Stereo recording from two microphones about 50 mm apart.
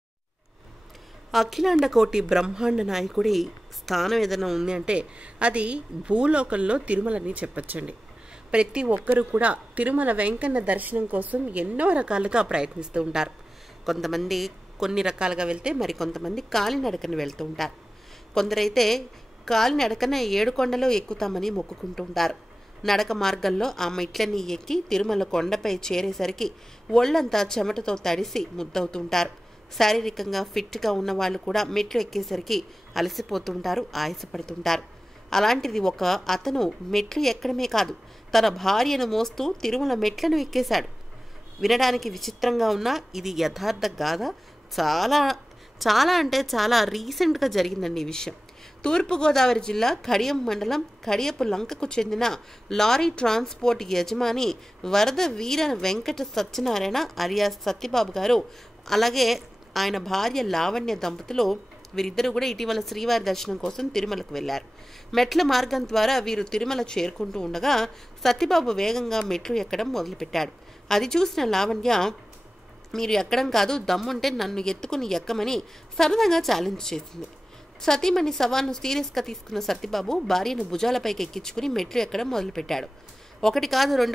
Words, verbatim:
అఖిలాండ కోటి బ్రహ్మాండ నాయకుడి స్థానం ఏదైనా ఉంది అంటే అది భూలోకంలో తిరుమలని చెప్పచ్చండి. ప్రతి ఒక్కరూ కూడా తిరుమల వెంకన్న దర్శనం కోసం ఎన్నో రకాలుగా ప్రయత్నిస్తూ ఉంటారు. కొంతమంది కొన్ని రకాలుగా వెళ్తే మరి కొంతమంది కాలినడకన వెళ్తూ ఉంటారు. కొందరైతే కాలినడకన ఏడుకొండలో ఎక్కుతామని మొక్కుకుంటూ ఉంటారు. నడక మార్గంలో ఆ మెట్లని ఎక్కి తిరుమల కొండపై చేరేసరికి ఒళ్ళంతా చెమటతో తడిసి ముద్దవుతుంటారు. శారీరకంగా ఫిట్గా ఉన్న వాళ్ళు కూడా మెట్లు ఎక్కేసరికి అలసిపోతుంటారు, ఆయాసపడుతుంటారు. అలాంటిది ఒక అతను మెట్లు ఎక్కడమే కాదు, తన భార్యను మోస్తూ తిరుమల మెట్లను ఎక్కేశాడు. వినడానికి విచిత్రంగా ఉన్నా ఇది యథార్థ గాథ. చాలా చాలా అంటే చాలా రీసెంట్గా జరిగిందండి ఈ విషయం. తూర్పుగోదావరి జిల్లా కడియం మండలం కడియపు లంకకు చెందిన లారీ ట్రాన్స్పోర్ట్ యజమాని వరద వీర వెంకట సత్యనారాయణ అలియాస్ సత్యబాబు గారు, అలాగే ఆయన భార్య లావణ్య దంపతులు వీరిద్దరూ కూడా ఇటీవల శ్రీవారి దర్శనం కోసం తిరుమలకు వెళ్లారు. మెట్ల మార్గం ద్వారా వీరు తిరుమల చేరుకుంటూ ఉండగా సత్యబాబు వేగంగా మెట్లు ఎక్కడం మొదలుపెట్టాడు. అది చూసిన లావణ్య, మీరు ఎక్కడం కాదు, దమ్ముంటే నన్ను ఎత్తుకుని ఎక్కమని సరదాగా ఛాలెంజ్ చేసింది. సతీమణి సవాల్ను సీరియస్గా తీసుకున్న సత్యబాబు భార్యను భుజాలపైకి ఎక్కించుకుని మెట్లు ఎక్కడం మొదలుపెట్టాడు. ఒకటి కాదు రెండు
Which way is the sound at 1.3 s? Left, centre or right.
Centre.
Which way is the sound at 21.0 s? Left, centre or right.
Centre.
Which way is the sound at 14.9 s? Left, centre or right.
Centre.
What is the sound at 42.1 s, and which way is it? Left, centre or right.
A woman's voice, centre.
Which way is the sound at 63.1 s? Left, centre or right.
Centre.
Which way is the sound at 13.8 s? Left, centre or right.
Centre.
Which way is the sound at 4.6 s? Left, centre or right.
Centre.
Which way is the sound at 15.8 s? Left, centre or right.
Centre.